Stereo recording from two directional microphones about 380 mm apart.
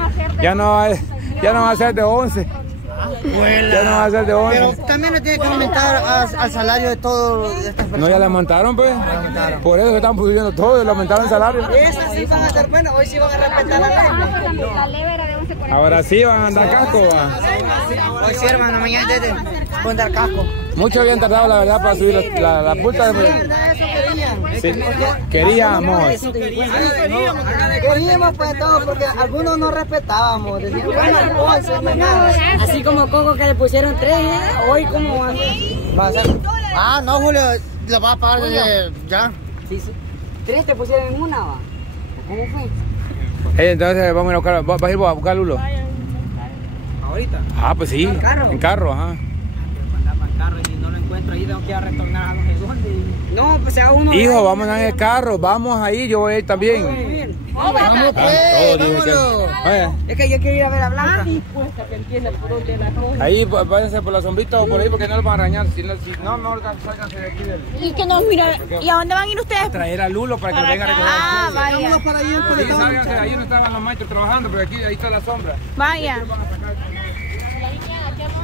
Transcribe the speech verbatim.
Ya no va, ya no va a ser de once. Ya no va a ser de once. Pero también le tiene que aumentar al salario de todas estas personas. No, ya le aumentaron, pues. Aumentaron. Por eso que están pudiendo todo, le aumentaron el salario. Esas sí van a estar buenas, hoy sí van a respetar la ley. La leve era de once cuarenta. Ahora sí van a andar casco, va. Hoy sí, hermano, mañana desde andar casco. Mucho habían tardado, la verdad, para subir la, la, la puta de... Sí, queríamos. Queríamos pues todo, porque algunos no respetábamos. Decían, bueno, once, nada. Así como Coco que le pusieron tres, ¿eh? Hoy como va a ser. Ah, no, Julio, lo vas a pagar desde ya. Sí, sí. ¿Tres te pusieron en una, va? ¿Cómo fue? Hey, entonces vamos a buscar, ¿vas a ir a buscar Lulo? ¿Ahorita? Ah, pues sí. ¿En carro? En carro, ajá. Carro y si no lo encuentro ahí tengo que ir a retornar a no sé dónde. No, pues sea uno. Hijo, vamos en el carro, vamos ahí, yo voy a ir también. Oh, vamos pues, vámonos. Es que yo quiero ir a ver a Blanca. Ahí, váyanse por la sombrita o por ahí porque no lo van a arañar. Si no, si no, no, sálganse de aquí del... Y que nos mira, ¿y a dónde van a ir ustedes? A traer a Lulo para que lo venga a recoger. Ah, vaya. Vámonos para allá. Sí, sálganse, ahí no estaban los maestros trabajando, pero aquí, ahí está la sombra. Vaya.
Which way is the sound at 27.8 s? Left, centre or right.
Centre.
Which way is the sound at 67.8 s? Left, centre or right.
Centre.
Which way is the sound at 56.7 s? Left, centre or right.
Left.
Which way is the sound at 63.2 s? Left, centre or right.
Centre.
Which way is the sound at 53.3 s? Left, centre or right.
Left.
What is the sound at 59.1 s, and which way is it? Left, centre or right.
Speech, right.